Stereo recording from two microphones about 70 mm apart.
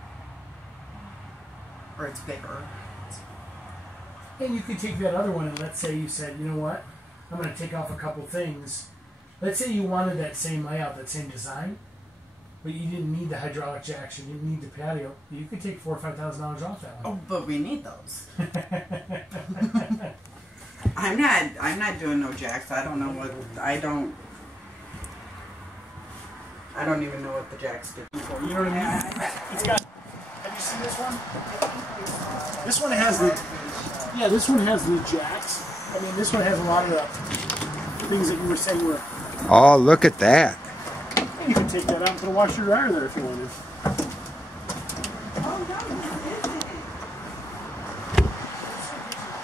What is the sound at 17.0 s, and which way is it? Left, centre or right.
Speech, centre.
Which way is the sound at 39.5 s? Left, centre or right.
Centre.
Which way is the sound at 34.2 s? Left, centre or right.
Left.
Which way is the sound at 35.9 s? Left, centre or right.
Left.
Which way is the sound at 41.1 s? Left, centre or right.
Left.